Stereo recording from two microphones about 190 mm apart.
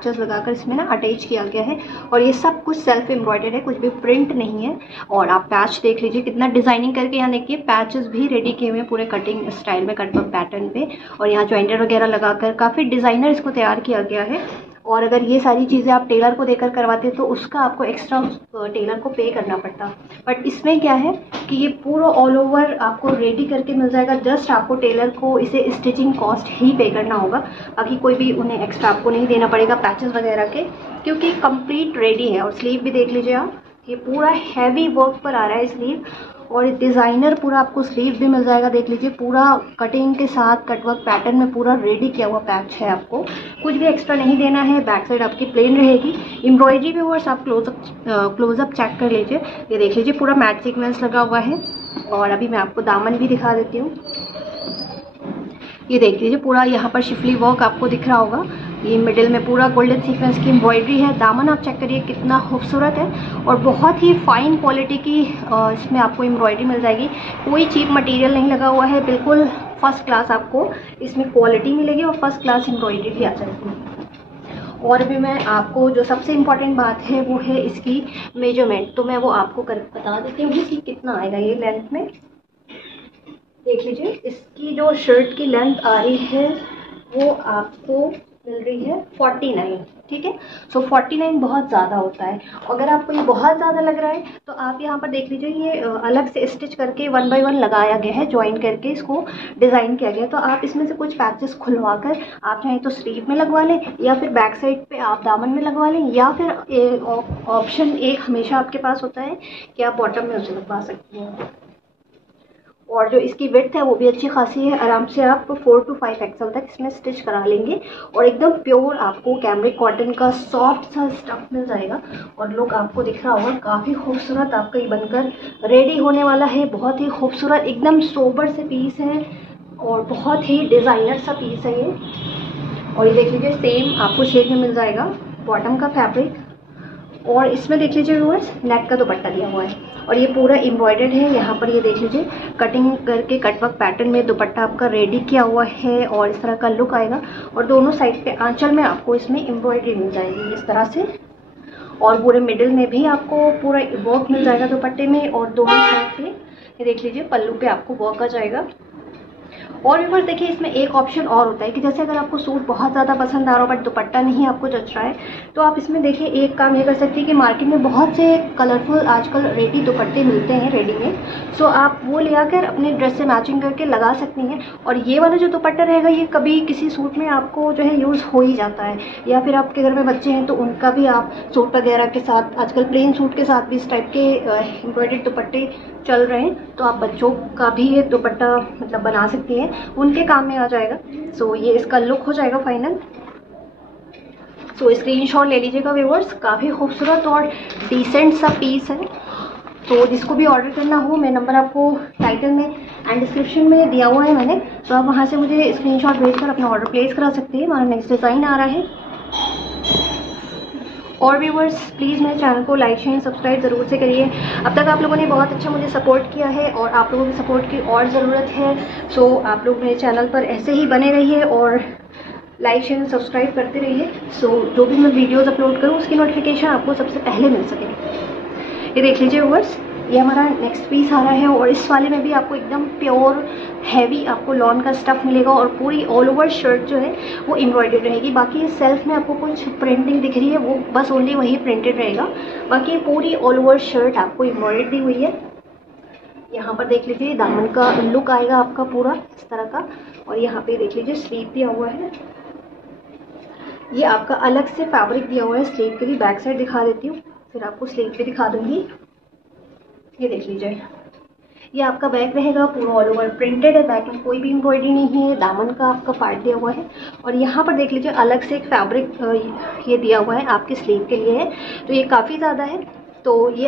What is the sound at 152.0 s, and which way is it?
A woman's voice, 5° left (ahead or behind).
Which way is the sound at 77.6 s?
5° left (ahead or behind).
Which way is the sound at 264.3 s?
15° left (ahead or behind).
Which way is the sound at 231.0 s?
10° left (ahead or behind).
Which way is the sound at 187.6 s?
Centre (ahead or behind).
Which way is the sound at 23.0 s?
10° left (ahead or behind).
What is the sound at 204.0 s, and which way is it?
A woman's voice, 15° left (ahead or behind).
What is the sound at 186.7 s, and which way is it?
A woman's voice, 10° right (ahead or behind).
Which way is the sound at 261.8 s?
10° left (ahead or behind).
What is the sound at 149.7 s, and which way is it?
A woman's voice, 20° left (ahead or behind).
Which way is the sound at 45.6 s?
15° left (ahead or behind).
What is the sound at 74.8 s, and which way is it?
A woman's voice, 5° left (ahead or behind).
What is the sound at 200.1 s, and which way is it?
A woman's voice, 15° left (ahead or behind).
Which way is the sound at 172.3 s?
Centre (ahead or behind).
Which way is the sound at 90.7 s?
5° left (ahead or behind).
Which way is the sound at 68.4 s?
10° left (ahead or behind).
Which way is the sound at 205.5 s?
15° left (ahead or behind).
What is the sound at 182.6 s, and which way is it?
A woman's voice, 25° left (ahead or behind).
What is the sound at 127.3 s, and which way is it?
A woman's voice, 5° right (ahead or behind).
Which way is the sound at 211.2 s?
5° left (ahead or behind).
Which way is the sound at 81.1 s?
10° right (ahead or behind).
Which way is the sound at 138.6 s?
15° left (ahead or behind).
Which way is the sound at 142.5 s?
10° left (ahead or behind).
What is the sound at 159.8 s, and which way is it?
A woman's voice, centre (ahead or behind).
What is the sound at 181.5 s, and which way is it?
A woman's voice, 25° left (ahead or behind).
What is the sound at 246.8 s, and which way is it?
A woman's voice, 15° left (ahead or behind).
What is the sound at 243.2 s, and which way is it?
A woman's voice, 5° left (ahead or behind).